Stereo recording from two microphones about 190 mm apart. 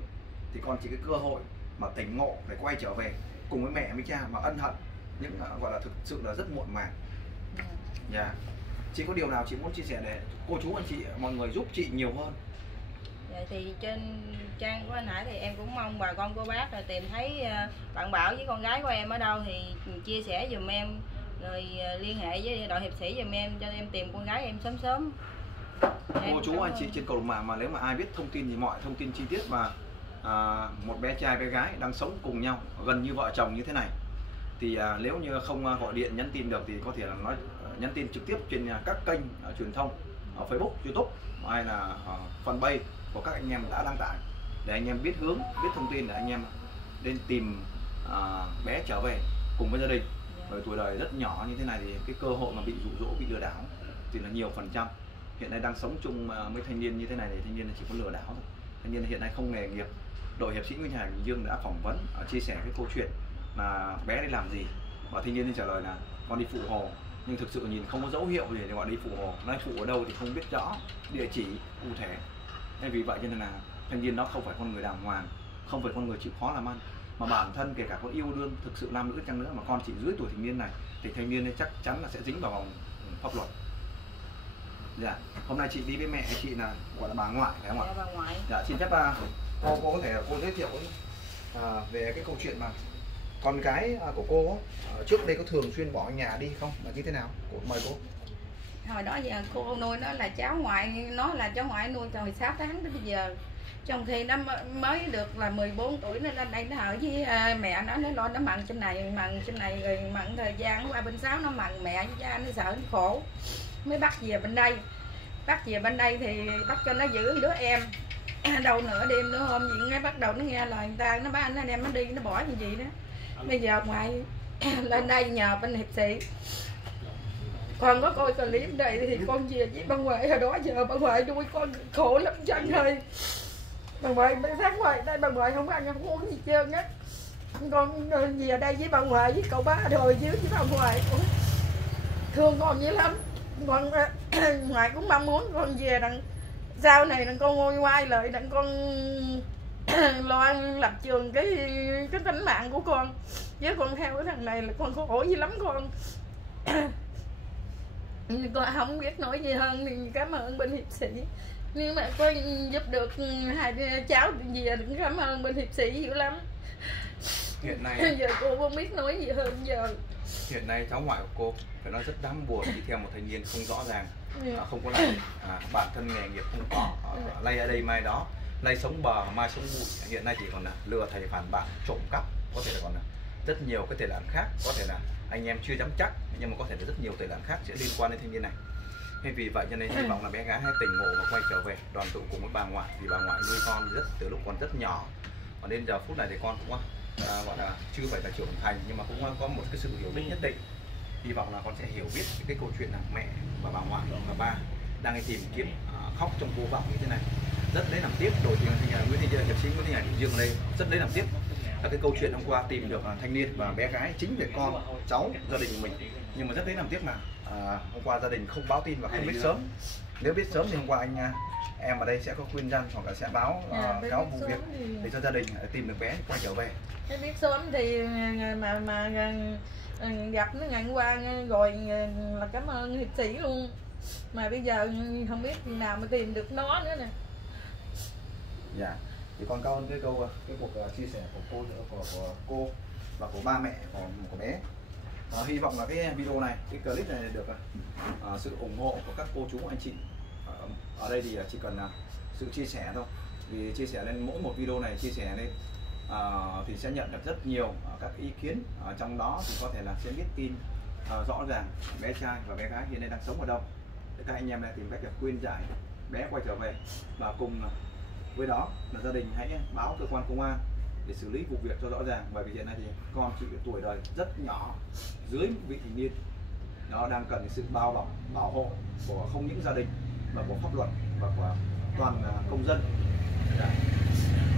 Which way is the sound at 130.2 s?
20° right (ahead or behind).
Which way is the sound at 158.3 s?
15° right (ahead or behind).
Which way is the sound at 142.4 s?
20° right (ahead or behind).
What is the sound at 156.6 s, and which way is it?
Throat clearing, 15° right (ahead or behind).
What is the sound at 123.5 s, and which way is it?
A woman's voice, 25° right (ahead or behind).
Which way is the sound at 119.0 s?
25° right (ahead or behind).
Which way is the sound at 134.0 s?
20° right (ahead or behind).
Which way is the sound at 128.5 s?
20° right (ahead or behind).